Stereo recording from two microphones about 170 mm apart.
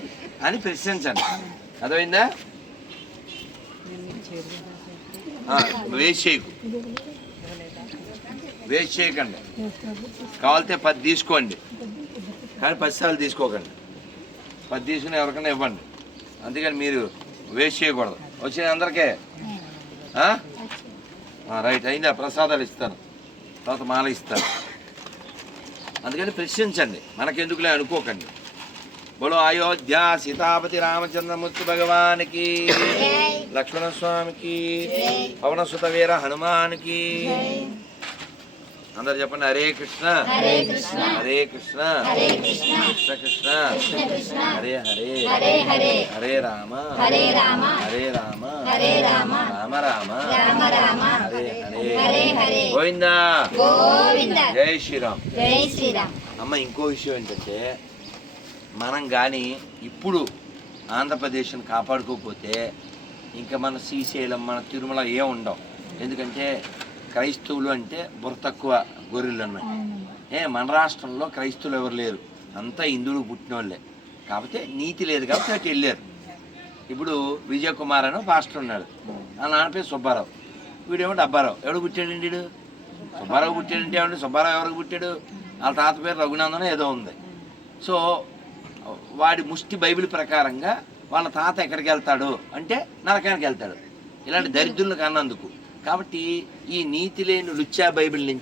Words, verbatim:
అని ప్రశ్నించండి. అర్థమైందా? వేస్ట్ చేయకు, వేస్ట్ చేయకండి. కావాలితే పది తీసుకోండి, కానీ పది సార్లు తీసుకోకండి. పది తీసుకుని ఎవరికైనా ఇవ్వండి, అందుకని మీరు వేస్ట్ చేయకూడదు. వచ్చింది అందరికీ? రైట్, అయిందా? ప్రసాదాలు ఇస్తాను, తర్వాత మాల ఇస్తాను. అందుకని ప్రశ్నించండి, మనకెందుకులే అనుకోకండి. బోలో అయోధ్య సీతాపతి రామచంద్రమూర్తి భగవానికి, లక్ష్మణ స్వామికి, పవన సుత వీర హనుమానికి. అందరు చెప్పండి, హరే కృష్ణ హరే కృష్ణ కృష్ణ కృష్ణ హరే హరే హరే రామ హరే రామ రామ రామ హరే హరే. గోవిందా జై శ్రీరామ్. అమ్మ, ఇంకో విషయం ఏంటంటే, మనం కానీ ఇప్పుడు ఆంధ్రప్రదేశ్ని కాపాడుకోకపోతే ఇంకా మన శ్రీశైలం, మన తిరుమల ఏం ఉండవు. ఎందుకంటే క్రైస్తవులు అంటే బుర్ర తక్కువ గొర్రెలు అన్నమాట. ఏ మన రాష్ట్రంలో క్రైస్తవులు ఎవరు లేరు, అంతా హిందువులు పుట్టిన వాళ్ళే. కాకపోతే నీతి లేదు కాబట్టి అటు వెళ్ళారు. ఇప్పుడు విజయ్ కుమార్ అని పాస్టర్ ఉన్నాడు, ఆ నాన్న పేరు సుబ్బారావు, వీడేమో డబ్బారావు. ఎవడు పుట్టాడండి వీడు? సుబ్బారావు పుట్టాడంటే ఏమంటే సుబ్బారావు ఎవరికి పుట్టాడు? వాళ్ళ తాత పేరు రఘునందన ఏదో ఉంది. సో వాడి ముష్టి బైబిల్ ప్రకారంగా వాళ్ళ తాత ఎక్కడికి వెళ్తాడు అంటే నరకానికి వెళ్తాడు, ఇలాంటి దరిద్రులను కన్నందుకు. కాబట్టి ఈ నీతి లేని లుచ్చా బైబిల్ నుంచి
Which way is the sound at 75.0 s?
10° right (ahead or behind).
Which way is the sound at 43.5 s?
10° right (ahead or behind).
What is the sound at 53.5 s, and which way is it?
Speech, 50° left (ahead or behind).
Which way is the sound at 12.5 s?
20° right (ahead or behind).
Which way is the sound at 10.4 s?
5° left (ahead or behind).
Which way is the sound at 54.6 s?
Centre (ahead or behind).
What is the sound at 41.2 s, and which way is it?
Speech, 15° right (ahead or behind).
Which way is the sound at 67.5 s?
5° right (ahead or behind).